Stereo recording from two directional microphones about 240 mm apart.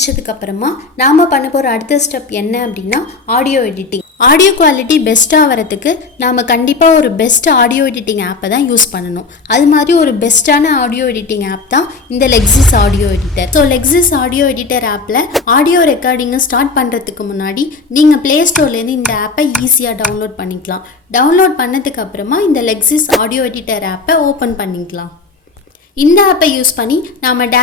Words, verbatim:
அப்புறமா நாம பண்ண போற அடுத்த ஸ்டெப் என்ன அப்படின்னா ஆடியோ எடிட்டிங். ஆடியோ குவாலிட்டி பெஸ்ட்டாக வரதுக்கு நாம் கண்டிப்பாக ஒரு பெஸ்ட் ஆடியோ எடிட்டிங் ஆப்பை தான் யூஸ் பண்ணணும். அது மாதிரி ஒரு பெஸ்ட்டான ஆடியோ எடிட்டிங் ஆப் தான் இந்த லெக்ஸிஸ் audio editor. So லெக்ஸிஸ் audio editor ஆப்பில் ஆடியோ ரெக்கார்டிங்கை ஸ்டார்ட் பண்ணுறதுக்கு முன்னாடி நீங்கள் ப்ளே ஸ்டோர்லேருந்து இந்த ஆப்பை ஈஸியாக டவுன்லோட் பண்ணிக்கலாம். டவுன்லோட் பண்ணதுக்கு அப்புறமா இந்த லெக்ஸிஸ் ஆடியோ எடிட்டர் ஆப்பை ஓப்பன் பண்ணிக்கலாம். இந்த ஆப்பை யூஸ் பண்ணி நாம்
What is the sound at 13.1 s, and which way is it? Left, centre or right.
A woman's voice, left.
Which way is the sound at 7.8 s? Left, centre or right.
Left.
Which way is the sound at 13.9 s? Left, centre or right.
Left.